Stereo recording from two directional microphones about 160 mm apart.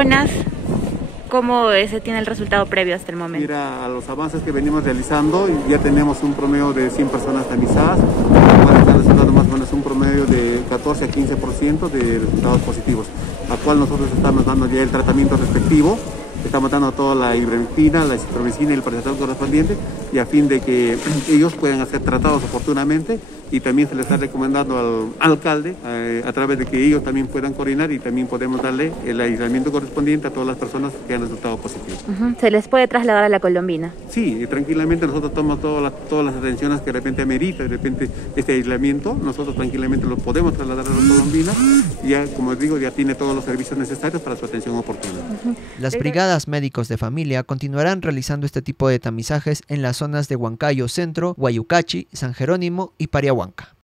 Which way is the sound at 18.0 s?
25° left (ahead or behind).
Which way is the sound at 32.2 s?
Centre (ahead or behind).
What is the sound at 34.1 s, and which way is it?
Speech, 20° left (ahead or behind).